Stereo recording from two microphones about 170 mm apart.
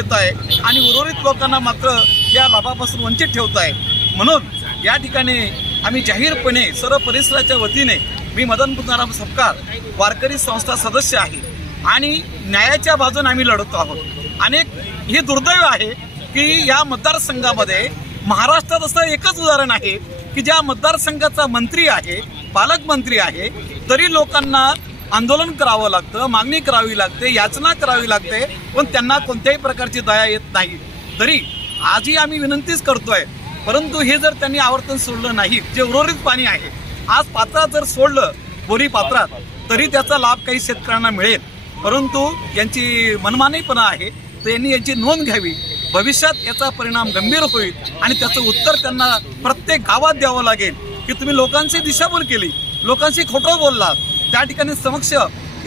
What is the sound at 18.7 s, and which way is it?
Speech, 20° left (ahead or behind).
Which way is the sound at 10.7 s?
20° left (ahead or behind).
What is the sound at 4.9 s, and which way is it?
Speech, 20° left (ahead or behind).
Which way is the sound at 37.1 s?
20° left (ahead or behind).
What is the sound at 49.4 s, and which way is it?
A man's voice, 20° left (ahead or behind).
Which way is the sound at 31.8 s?
20° left (ahead or behind).